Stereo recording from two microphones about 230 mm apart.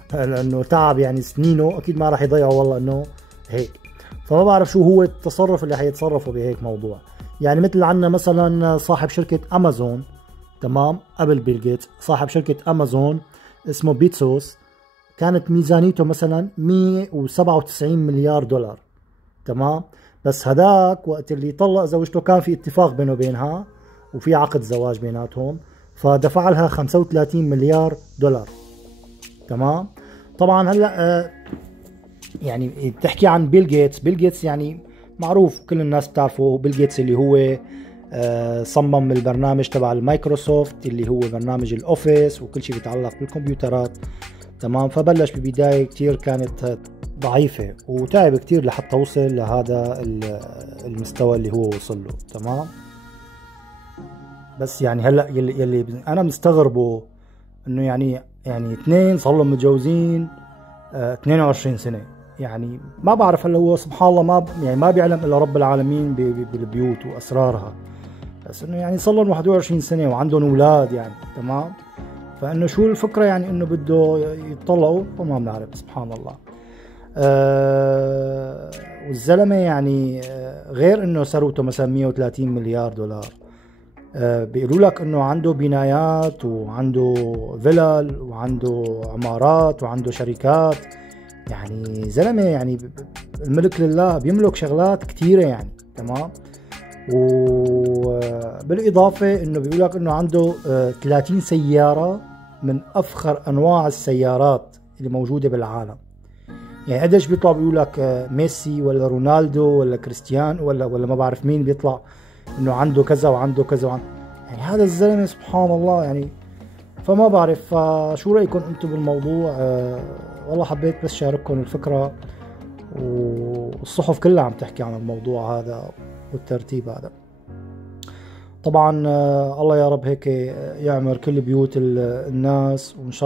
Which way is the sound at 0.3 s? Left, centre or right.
Centre.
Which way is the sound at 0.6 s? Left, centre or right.
Centre.